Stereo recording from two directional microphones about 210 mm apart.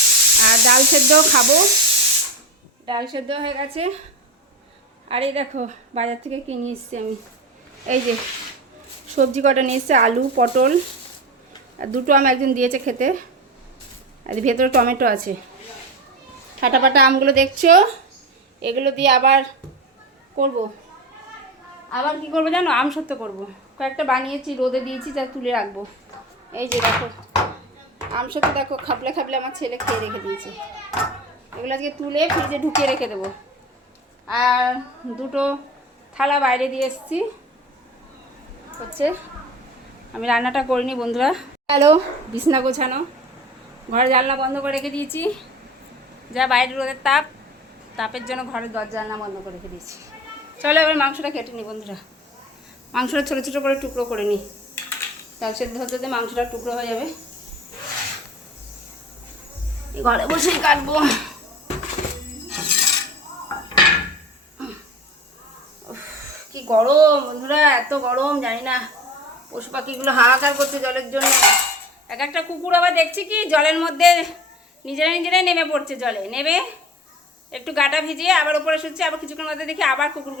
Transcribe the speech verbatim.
আর ডাল সেদ্ধ খাবো। ডাল সেদ্ধ হয়ে গেছে। আর এই দেখো বাজার থেকে কিনে এসেছি আমি, এই যে সবজি কটা নিয়ে এসছে, আলু পটল, আর দুটো আম একজন দিয়েছে খেতে, আর ভেতরে টমেটো আছে। ফাটা ফাটা আমগুলো দেখছো, এগুলো দিয়ে আবার করব, আবার কি করবো জানো, আম সত্য করবো। কয়েকটা বানিয়েছি, রোদে দিয়েছি, যা তুলে রাখবো। এই যে দেখো আম সত্য, দেখো খাবলে খাবলে আমার ছেলে খেয়ে রেখে দিয়েছে। এগুলো আজকে তুলে ফ্রিজে ঢুকিয়ে রেখে দেবো। আর দুটো থালা বাইরে দিয়ে এসেছি, হচ্ছে আমি রান্নাটা করিনি বন্ধুরা। হ্যালো, বিছনা গোছানো, ঘরে জানলা বন্ধ করে রেখে দিয়েছি। যা বাইরে রোদের তাপ, তাপের জন্য ঘরের দরজা জানলা বন্ধ করে রেখে দিয়েছি। চলো এবার মাংসটা কেটে নিই বন্ধুরা। মাংসটা ছোটো ছোটো করে টুকরো করে নিই, ডাল সেদ্ধ হতে হতে মাংসটা টুকরো হয়ে যাবে। ঘরে বসেই কাটবো। কি গরম বন্ধুরা, এত গরম জানি না। পশু পাখিগুলো হাহাকার করছে জলের জন্য। এক একটা কুকুর আবার দেখছি কি জলের মধ্যে নিজেরা নিজেরাই নেমে পড়ছে, জলে নেমে একটু গাটা ভিজিয়ে আবার উপরে শুচ্ছে, আবার কিছুক্ষণ মধ্যে দেখি আবার কুকুর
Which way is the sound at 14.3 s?
40° right (ahead or behind).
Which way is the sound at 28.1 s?
25° right (ahead or behind).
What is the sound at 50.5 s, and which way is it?
A woman's voice, 10° right (ahead or behind).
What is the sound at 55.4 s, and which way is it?
Speech, centre (ahead or behind).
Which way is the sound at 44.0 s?
30° right (ahead or behind).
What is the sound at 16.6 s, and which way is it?
A woman's voice, 45° right (ahead or behind).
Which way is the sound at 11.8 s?
40° right (ahead or behind).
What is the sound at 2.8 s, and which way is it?
A woman's voice, 20° right (ahead or behind).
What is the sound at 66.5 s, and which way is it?
A woman's voice, 15° right (ahead or behind).